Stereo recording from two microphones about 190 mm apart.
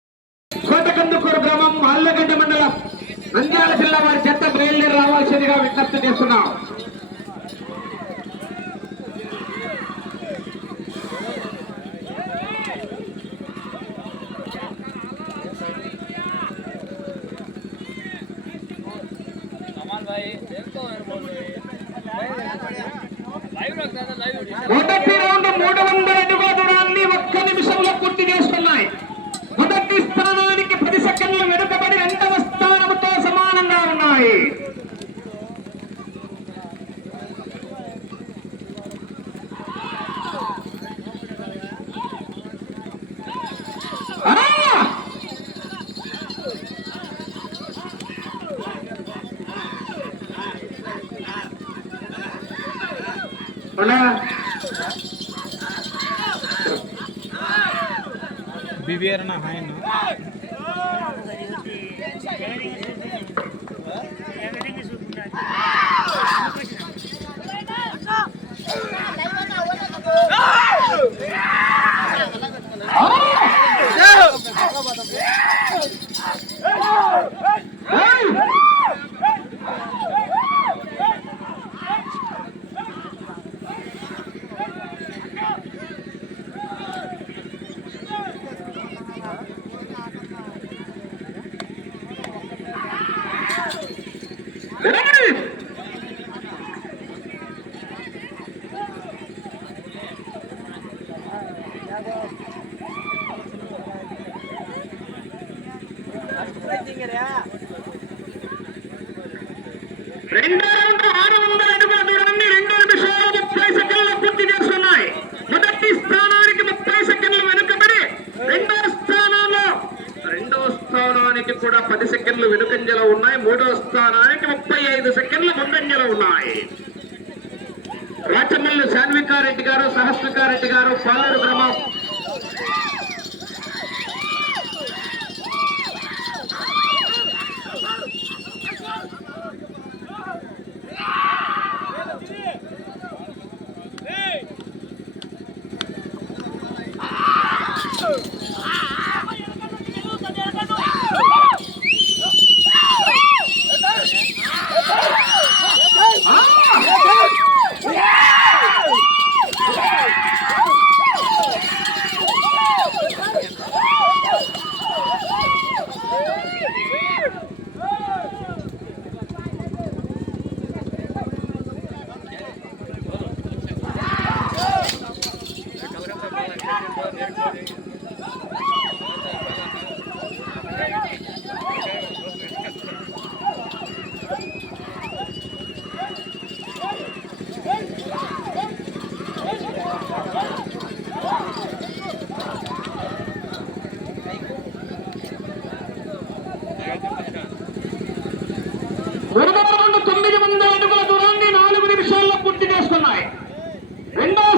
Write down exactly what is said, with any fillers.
కోటకందుకూరు గ్రామం ఆళ్లగడ్డ మండలం నంద్యాల జిల్లా వారి జత బయలుదేరి రావాల్సిందిగా విజ్ఞప్తి చేస్తున్నాం. మొదటి రౌండ్ మూడు వందల అడుగుల దూరాన్ని ఒక్క నిమిషంలో పూర్తి చేస్తున్నాయి. మొదటి స్థానానికి పది సెకండ్లు వెనుకబడి రెండవ స్థానంతో సమానంగా ఉన్నాయి. बीबीआर ना है ना రెండో రౌండ్ ఆరు వందల అడుగుల దూరాన్ని రెండు నిమిషాలు ముప్పై సెకండ్లు పూర్తి చేస్తున్నాయి. మొదటి స్థానానికి ముప్పై సెకండ్లు వెనుకబడి రెండో స్థానంలో రెండో స్థానానికి కూడా పది సెకండ్లు వెనుకంజలో ఉన్నాయి. మూడో స్థానానికి ముప్పై ఐదు సెకండ్లు ముందంజలో ఉన్నాయి. రాచమల్లి శాన్వికారెడ్డి గారు, సహస్వికారెడ్డి గారు, పాలూరు గ్రామం తొమ్మిది వందల అడుగుల దూరాన్ని నాలుగు నిమిషాల్లో పూర్తి చేస్తున్నాయి. రెండో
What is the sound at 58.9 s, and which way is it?
Speech, 70° left (ahead or behind).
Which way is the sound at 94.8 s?
80° left.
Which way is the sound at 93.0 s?
35° left (ahead or behind).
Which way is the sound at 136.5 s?
Centre (ahead or behind).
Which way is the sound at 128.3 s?
85° left.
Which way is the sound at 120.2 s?
70° left (ahead or behind).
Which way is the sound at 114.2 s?
80° left.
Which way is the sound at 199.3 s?
55° right (ahead or behind).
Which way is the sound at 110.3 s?
75° left (ahead or behind).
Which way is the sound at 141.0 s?
5° right (ahead or behind).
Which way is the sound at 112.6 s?
70° left (ahead or behind).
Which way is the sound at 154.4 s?
Centre (ahead or behind).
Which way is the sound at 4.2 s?
50° right (ahead or behind).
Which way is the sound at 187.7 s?
Centre (ahead or behind).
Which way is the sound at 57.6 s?
30° left (ahead or behind).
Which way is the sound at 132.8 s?
15° left (ahead or behind).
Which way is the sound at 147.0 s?
Centre (ahead or behind).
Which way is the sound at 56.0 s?
30° left (ahead or behind).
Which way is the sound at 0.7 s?
45° right (ahead or behind).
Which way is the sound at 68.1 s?
15° right (ahead or behind).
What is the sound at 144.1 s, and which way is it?
Run, 45° left (ahead or behind).